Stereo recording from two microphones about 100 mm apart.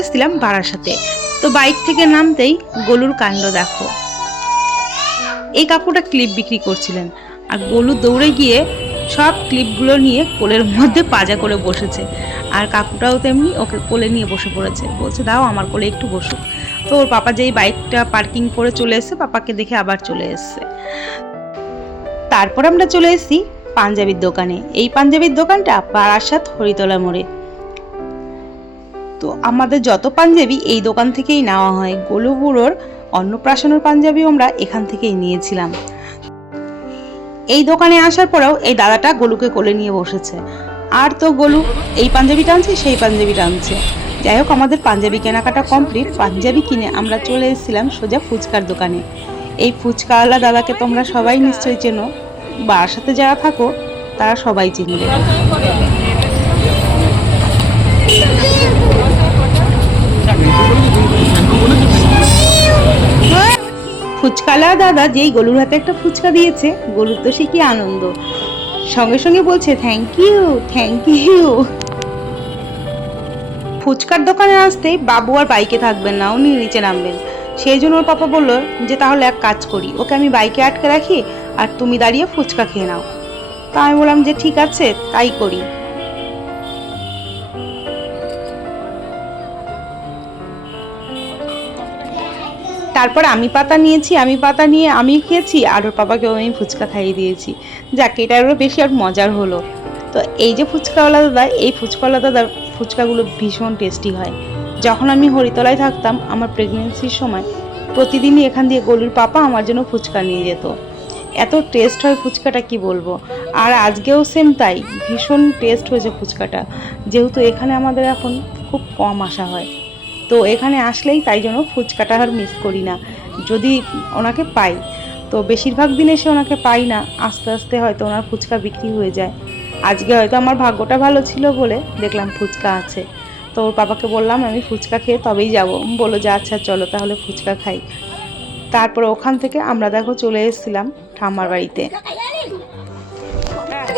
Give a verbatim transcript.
আসছিলাম বারাসাতে। তো বাইক থেকে নামতেই গোলুর কাণ্ড দেখো, এই কাকুটা ক্লিপ বিক্রি করছিলেন আর গোলু দৌড়ে গিয়ে সব ক্লিপগুলো নিয়ে কোলের মধ্যে পাজা করে বসেছে। আর কাকুটাও তেমনি ওকে কোলে নিয়ে বসে পড়েছে, বলছে দাও আমার কোলে একটু বসুক। তো ওর পাপা যেই বাইকটা পার্কিং করে চলে এসছে, পাপাকে দেখে আবার চলে এসছে। তারপর আমরা চলে এসেছি পাঞ্জাবির দোকানে। এই পাঞ্জাবির দোকানটা বারাসাত হরিতলা মোড়ে। তো আমাদের যত পাঞ্জাবি এই দোকান থেকেই নেওয়া হয়। গোলু বুড়োর অন্নপ্রাশনের পাঞ্জাবিও আমরা এখান থেকেই নিয়েছিলাম। এই দোকানে আসার পরেও এই দাদাটা গোলুকে কোলে নিয়ে বসেছে। আর তো গোলু এই পাঞ্জাবি টানছে, সেই পাঞ্জাবি টানছে। যাই হোক, আমাদের পাঞ্জাবি কেনাকাটা কমপ্লিট। পাঞ্জাবি কিনে আমরা চলে এসেছিলাম সোজা ফুচকার দোকানে। এই ফুচকাওয়ালা দাদাকে তোমরা সবাই নিশ্চয়ই চেনো, বারাসাতে যারা থাকো তারা সবাই চিনবে। ফুচকাওয়ালা দাদা যেই গোলুর হাতে একটা ফুচকা দিয়েছে, গোলুর তো সে কি আনন্দ, সঙ্গে সঙ্গে বলছে থ্যাংক ইউ থ্যাংক ইউ। ফুচকার দোকানে আসতেই বাবু আর বাইকে থাকবেন না, উনি নিচে নামবেন। সেই জন্য ওর পাপা বললো যে তাহলে এক কাজ করি, ওকে আমি বাইকে আটকে রাখি আর তুমি দাঁড়িয়ে ফুচকা খেয়ে নাও। তা আমি বললাম যে ঠিক আছে তাই করি। তারপর আমি পাতা নিয়েছি, আমি পাতা নিয়ে আমি খেয়েছি আর ওর পাপাকেও আমি ফুচকা খাইয়ে দিয়েছি। যাক, এটা আরও বেশি আর মজার হলো। তো এই যে ফুচকাওয়ালা দাদা, এই ফুচকাওয়ালা দাদার ফুচকাগুলো ভীষণ টেস্টি হয়। যখন আমি হরিতলায় থাকতাম আমার প্রেগনেন্সির সময়, প্রতিদিনই এখান দিয়ে গোলুর পাপা আমার জন্য ফুচকা নিয়ে যেত। এত টেস্ট হয় ফুচকাটা কি বলবো। আর আজকেও সেম তাই, ভীষণ টেস্ট হয়েছে ফুচকাটা। যেহেতু এখানে আমাদের এখন খুব কম আসা হয়, তো এখানে আসলেই তাই জন্য ফুচকাটা আর মিস করি না। যদি ওনাকে পাই, তো বেশিরভাগ দিন এসে ওনাকে পাই না, আস্তে আস্তে হয়তো ওনার ফুচকা বিক্রি হয়ে যায়। আজকে হয়তো আমার ভাগ্যটা ভালো ছিল বলে দেখলাম ফুচকা আছে। তো ওর পাপাকে বললাম আমি ফুচকা খেয়ে তবেই যাবো। বললো যে আচ্ছা চলো তাহলে ফুচকা খাই। তারপর ওখান থেকে আমরা দেখো চলে এসেছিলাম ঠাম্মার বাড়িতে।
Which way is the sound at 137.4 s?
10° left (ahead or behind).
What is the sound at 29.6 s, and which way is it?
A woman's voice, centre (ahead or behind).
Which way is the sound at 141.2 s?
30° left (ahead or behind).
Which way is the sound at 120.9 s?
10° left (ahead or behind).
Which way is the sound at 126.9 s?
45° left (ahead or behind).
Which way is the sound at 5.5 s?
Centre (ahead or behind).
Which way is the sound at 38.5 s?
Centre (ahead or behind).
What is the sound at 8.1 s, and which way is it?
A woman's voice, 5° left (ahead or behind).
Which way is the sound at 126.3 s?
25° left (ahead or behind).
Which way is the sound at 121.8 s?
25° left (ahead or behind).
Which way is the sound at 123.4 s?
15° left (ahead or behind).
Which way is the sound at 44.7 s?
30° left (ahead or behind).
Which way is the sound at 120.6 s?
30° left (ahead or behind).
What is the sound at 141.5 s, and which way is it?
A woman's voice, 15° left (ahead or behind).